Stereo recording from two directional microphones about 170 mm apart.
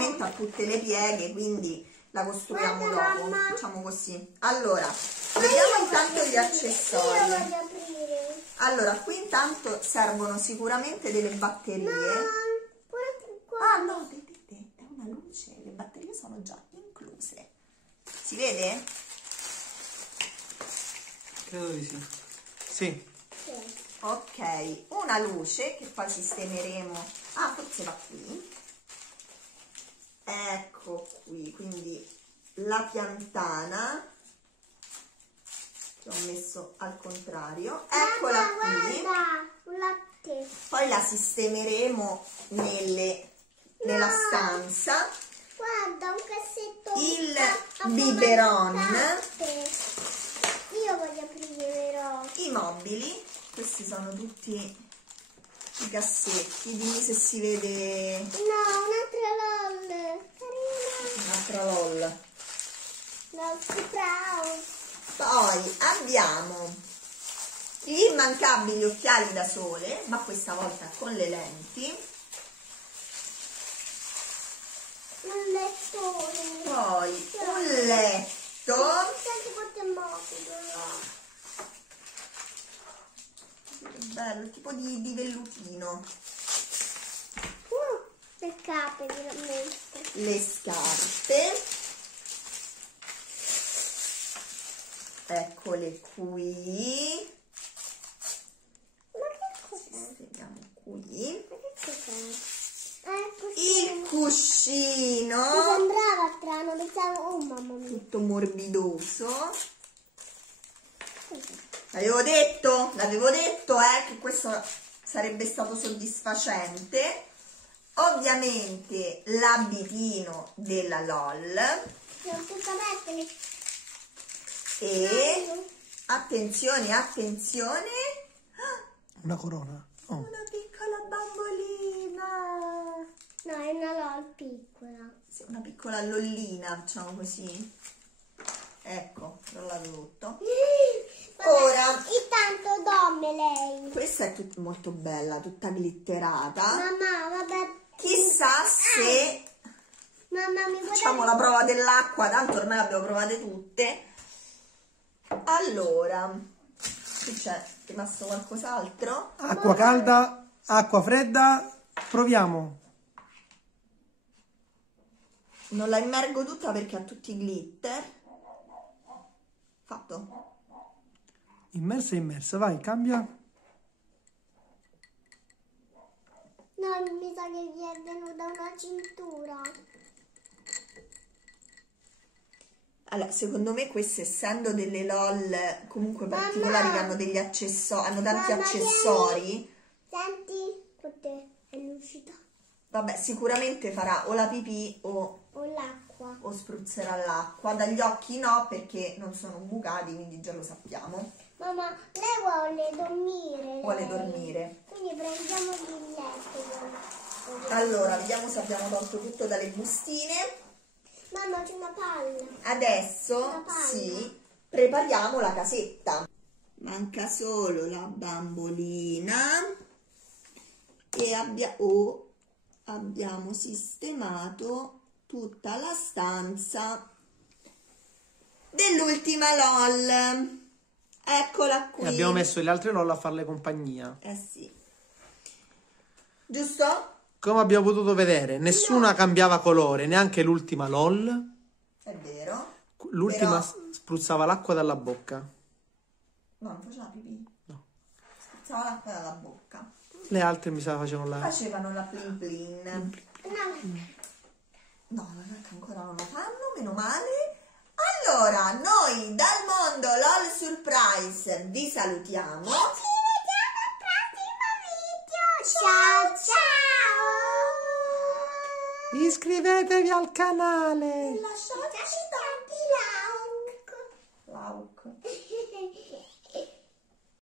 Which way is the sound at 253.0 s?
Centre (ahead or behind).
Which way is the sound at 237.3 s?
5° left (ahead or behind).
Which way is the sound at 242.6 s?
Centre (ahead or behind).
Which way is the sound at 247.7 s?
Centre (ahead or behind).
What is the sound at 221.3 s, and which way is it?
A woman's voice, 30° left (ahead or behind).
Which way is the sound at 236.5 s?
20° left (ahead or behind).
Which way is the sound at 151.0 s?
10° left (ahead or behind).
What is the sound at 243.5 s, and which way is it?
Speech, centre (ahead or behind).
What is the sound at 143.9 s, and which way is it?
Speech, 30° left (ahead or behind).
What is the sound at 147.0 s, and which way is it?
Child singing, 5° left (ahead or behind).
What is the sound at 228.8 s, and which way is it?
A woman's voice, 50° left (ahead or behind).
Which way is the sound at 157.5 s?
Centre (ahead or behind).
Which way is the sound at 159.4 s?
10° left (ahead or behind).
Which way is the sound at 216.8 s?
35° left (ahead or behind).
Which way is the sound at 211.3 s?
20° right (ahead or behind).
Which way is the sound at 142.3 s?
Centre (ahead or behind).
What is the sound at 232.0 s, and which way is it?
A man's voice, centre (ahead or behind).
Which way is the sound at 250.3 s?
5° left (ahead or behind).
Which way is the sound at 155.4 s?
5° left (ahead or behind).